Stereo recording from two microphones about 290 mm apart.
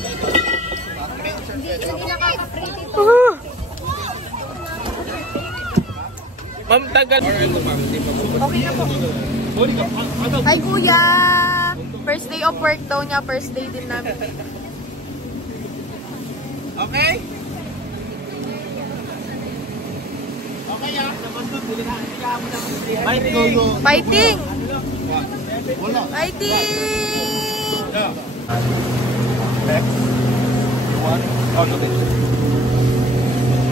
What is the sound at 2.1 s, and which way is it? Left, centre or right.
Speech, right.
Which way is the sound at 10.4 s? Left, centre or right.
Centre.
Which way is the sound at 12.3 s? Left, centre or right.
Centre.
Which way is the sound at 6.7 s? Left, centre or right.
Right.